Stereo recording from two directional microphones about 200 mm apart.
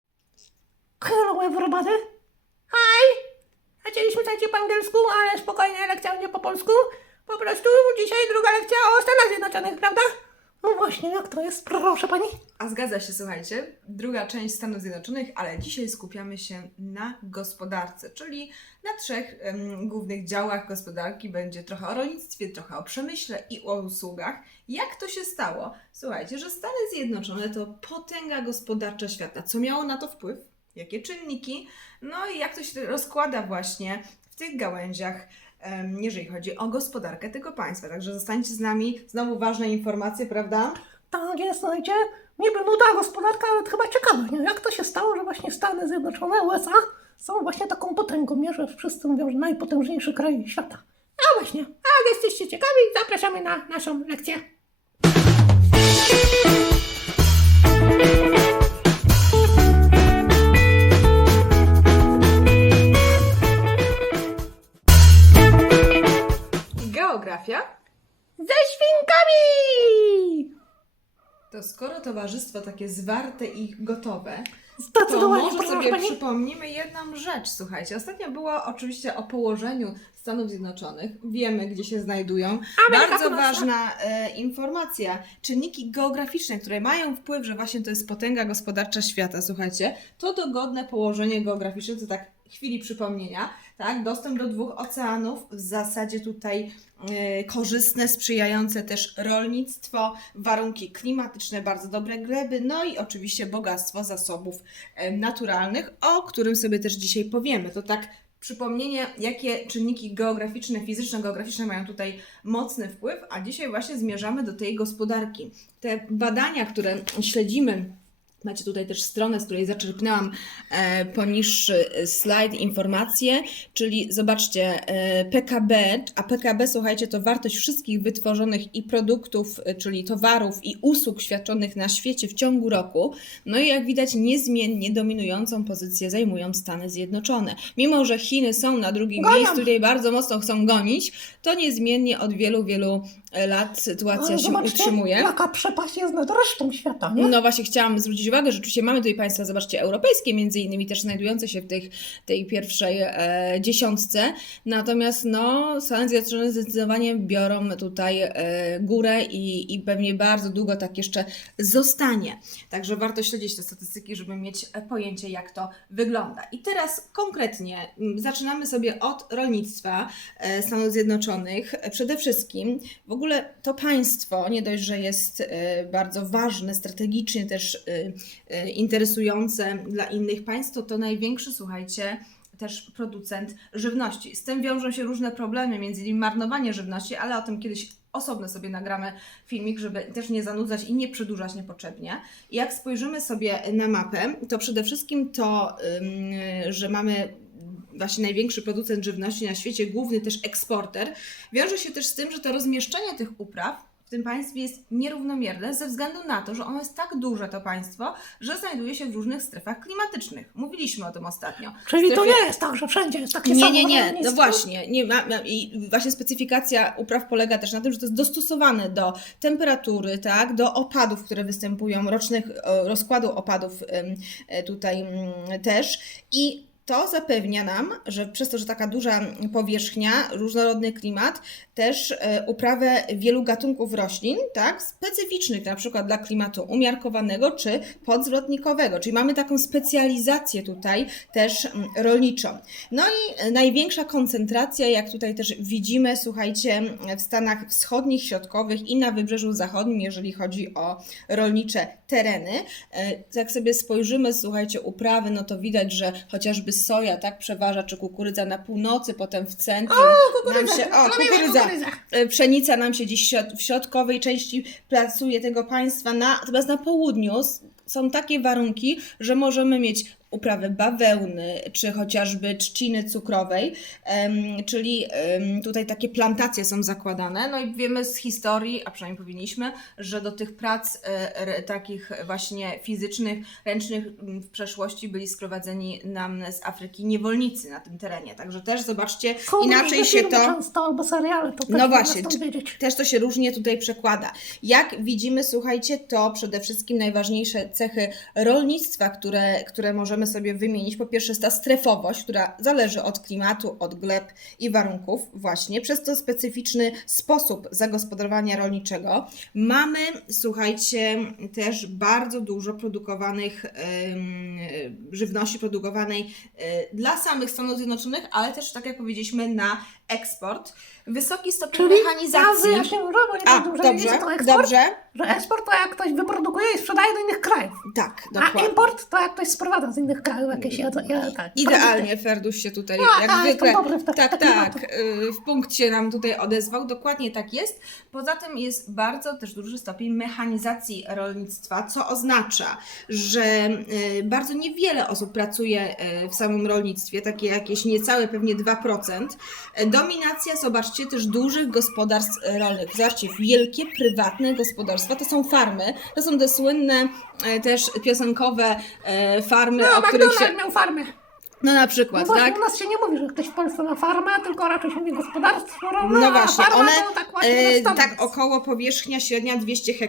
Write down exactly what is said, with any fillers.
Hello everybody! Hi! Zaczęliśmy słuchajcie po angielsku, ale spokojnie, lekcja będzie po polsku. Po prostu dzisiaj druga lekcja o Stanach Zjednoczonych, prawda? No właśnie, jak to jest, proszę pani? A zgadza się, słuchajcie, druga część Stanów Zjednoczonych, ale dzisiaj skupiamy się na gospodarce, czyli na trzech um, głównych działach gospodarki. Będzie trochę o rolnictwie, trochę o przemyśle i o usługach. Jak to się stało? Słuchajcie, że Stany Zjednoczone to potęga gospodarcza świata. Co miało na to wpływ? Jakie czynniki? No i jak to się rozkłada właśnie w tych gałęziach, jeżeli chodzi o gospodarkę tego państwa. Także zostańcie z nami. Znowu ważne informacje, prawda? Tak jest, słuchajcie. Niby nuda gospodarka, ale to chyba ciekawe, nie? Jak to się stało, że właśnie Stany Zjednoczone, U S A są właśnie taką potęgą, nie? Że wszyscy mówią, że najpotężniejszy kraj świata. A właśnie, a jak jesteście ciekawi, zapraszamy na naszą lekcję. Geografia ze świnkami! To skoro towarzystwo takie zwarte i gotowe, to może sobie pani? przypomnimy jedną rzecz. Słuchajcie, ostatnio było oczywiście o położeniu Stanów Zjednoczonych. Wiemy, gdzie się znajdują. Ameryka Bardzo Północna. ważna e, informacja. Czynniki geograficzne, które mają wpływ, że właśnie to jest potęga gospodarcza świata. Słuchajcie, to dogodne położenie geograficzne, to tak chwili przypomnienia, tak? Dostęp do dwóch oceanów, w zasadzie tutaj e, korzystne, sprzyjające też rolnictwo, warunki klimatyczne, bardzo dobre gleby, no i oczywiście bogactwo zasobów e, naturalnych, o którym sobie też dzisiaj powiemy. To tak przypomnienie, jakie czynniki geograficzne, fizyczno-geograficzne mają tutaj mocny wpływ, a dzisiaj właśnie zmierzamy do tej gospodarki. Te badania, które śledzimy, macie tutaj też stronę, z której zaczerpnęłam e, poniższy slajd, informacje, czyli zobaczcie, e, P K B, a P K B, słuchajcie, to wartość wszystkich wytworzonych i produktów, e, czyli towarów i usług świadczonych na świecie w ciągu roku. No i jak widać, niezmiennie dominującą pozycję zajmują Stany Zjednoczone. Mimo że Chiny są na drugim Gonią. miejscu, tutaj bardzo mocno chcą gonić, to niezmiennie od wielu, wielu lat sytuacja się utrzymuje. Jaka przepaść jest nad resztą świata, nie? No właśnie, chciałam zwrócić uwagę, że oczywiście mamy tutaj państwa, zobaczcie, europejskie, między innymi też znajdujące się w tej, tej pierwszej e, dziesiątce, natomiast no, Stany Zjednoczone zdecydowanie biorą tutaj e, górę i, i pewnie bardzo długo tak jeszcze zostanie. Także warto śledzić te statystyki, żeby mieć pojęcie, jak to wygląda. I teraz konkretnie zaczynamy sobie od rolnictwa e, Stanów Zjednoczonych. Przede wszystkim w ogóle to państwo, nie dość, że jest e, bardzo ważne, strategicznie też e, interesujące dla innych państw, to to największy, słuchajcie, też producent żywności. Z tym wiążą się różne problemy, między innymi marnowanie żywności, ale o tym kiedyś osobno sobie nagramy filmik, żeby też nie zanudzać i nie przedłużać niepotrzebnie. I jak spojrzymy sobie na mapę, to przede wszystkim to, że mamy właśnie największy producent żywności na świecie, główny też eksporter, Wiąże się też z tym, że to rozmieszczenie tych upraw w tym państwie jest nierównomierne ze względu na to, że ono jest tak duże, to państwo, że znajduje się w różnych strefach klimatycznych. Mówiliśmy o tym ostatnio. Czyli strefie... to nie jest tak, że wszędzie jest takie samo. Nie, nie, nie. No właśnie. Nie ma, i właśnie specyfikacja upraw polega też na tym, że to jest dostosowane do temperatury, tak, do opadów, które występują, rocznych rozkładu opadów tutaj też i to zapewnia nam, że przez to, że taka duża powierzchnia, różnorodny klimat, też uprawę wielu gatunków roślin, tak, specyficznych na przykład dla klimatu umiarkowanego czy podzwrotnikowego, czyli mamy taką specjalizację tutaj też rolniczą. No i największa koncentracja, jak tutaj też widzimy, słuchajcie, w Stanach Wschodnich, Środkowych i na Wybrzeżu Zachodnim, jeżeli chodzi o rolnicze tereny. Jak sobie spojrzymy, słuchajcie, uprawy, no to widać, że chociażby soja, tak, przeważa, czy kukurydza na północy, potem w centrum. O, kukurydza, nam się, o, kukurydza. kukurydza. Pszenica nam się dziś w środkowej części plasuje tego państwa, na, natomiast na południu są takie warunki, że możemy mieć uprawy bawełny, czy chociażby trzciny cukrowej, um, czyli um, tutaj takie plantacje są zakładane. No i wiemy z historii, a przynajmniej powinniśmy, że do tych prac e, takich właśnie fizycznych, ręcznych w przeszłości byli sprowadzeni nam z Afryki niewolnicy na tym terenie. Także też zobaczcie, Są inaczej się to... często albo seriale, to no właśnie, też to się różnie tutaj przekłada. Jak widzimy, słuchajcie, to przede wszystkim najważniejsze cechy rolnictwa, które, które możemy sobie wymienić. Po pierwsze jest ta strefowość, która zależy od klimatu, od gleb i warunków właśnie, przez to specyficzny sposób zagospodarowania rolniczego. Mamy, słuchajcie, też bardzo dużo produkowanych yy, żywności produkowanej yy, dla samych Stanów Zjednoczonych, ale też, tak jak powiedzieliśmy, na eksport. Wysoki stopień Czyli mechanizacji. Ja się może, bo nie A, dobrze, dobrze, jest to eksport, dobrze. Że eksport to jak ktoś wyprodukuje i sprzedaje do innych krajów. Tak, dokładnie. A import to jak ktoś sprowadza z innych krajów jakieś ja, ja, tak, Idealnie produkty. Ferduś się tutaj ja, jak zwykle w tak, tak, tak w punkcie nam tutaj odezwał. Dokładnie tak jest. Poza tym jest bardzo też duży stopień mechanizacji rolnictwa, co oznacza, że bardzo niewiele osób pracuje w samym rolnictwie, takie jakieś niecałe pewnie dwa procent. Dominacja, zobaczcie, też dużych gospodarstw rolnych. Zobaczcie, wielkie, prywatne gospodarstwa, to są farmy, to są te słynne też piosenkowe farmy, no, o których się... miał farmy. No na przykład, no tak? U nas się nie mówi, że ktoś w Polsce ma farmę, tylko raczej się mówi gospodarstwo rolne. No właśnie, one, to tak, właśnie e, tak około powierzchnia średnia dwieście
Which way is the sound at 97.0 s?
30° left (ahead or behind).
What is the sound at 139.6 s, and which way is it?
A woman's voice, 40° left (ahead or behind).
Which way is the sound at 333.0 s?
5° right (ahead or behind).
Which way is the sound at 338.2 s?
10° left (ahead or behind).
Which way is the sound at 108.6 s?
10° left (ahead or behind).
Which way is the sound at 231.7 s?
40° left (ahead or behind).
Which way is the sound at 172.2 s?
40° left (ahead or behind).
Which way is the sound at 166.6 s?
20° left (ahead or behind).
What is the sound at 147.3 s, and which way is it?
A woman's voice, 45° left (ahead or behind).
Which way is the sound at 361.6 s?
45° left (ahead or behind).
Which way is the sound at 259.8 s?
20° right (ahead or behind).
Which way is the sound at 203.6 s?
5° left (ahead or behind).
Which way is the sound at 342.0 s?
40° left (ahead or behind).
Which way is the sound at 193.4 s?
25° left (ahead or behind).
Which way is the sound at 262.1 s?
45° left (ahead or behind).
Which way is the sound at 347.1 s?
50° left (ahead or behind).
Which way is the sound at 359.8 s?
10° right (ahead or behind).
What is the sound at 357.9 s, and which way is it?
Speech, 35° left (ahead or behind).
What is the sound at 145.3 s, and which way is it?
Speech, 20° right (ahead or behind).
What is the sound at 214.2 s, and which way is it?
A woman's voice, 50° left (ahead or behind).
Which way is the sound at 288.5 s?
25° left (ahead or behind).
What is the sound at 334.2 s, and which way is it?
Speech, 50° left (ahead or behind).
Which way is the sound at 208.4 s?
10° left (ahead or behind).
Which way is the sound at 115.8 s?
40° left (ahead or behind).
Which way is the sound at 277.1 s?
30° left (ahead or behind).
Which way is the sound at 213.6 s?
35° left (ahead or behind).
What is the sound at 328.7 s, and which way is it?
A woman's voice, centre (ahead or behind).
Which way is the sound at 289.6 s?
45° left (ahead or behind).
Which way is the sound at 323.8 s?
45° left (ahead or behind).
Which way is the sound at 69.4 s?
Centre (ahead or behind).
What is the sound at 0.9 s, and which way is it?
Speech, 5° right (ahead or behind).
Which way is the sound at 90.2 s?
25° left (ahead or behind).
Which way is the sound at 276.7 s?
55° left (ahead or behind).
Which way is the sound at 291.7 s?
45° left (ahead or behind).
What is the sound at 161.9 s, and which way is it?
Speech, 55° left (ahead or behind).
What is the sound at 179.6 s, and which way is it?
Speech, 40° left (ahead or behind).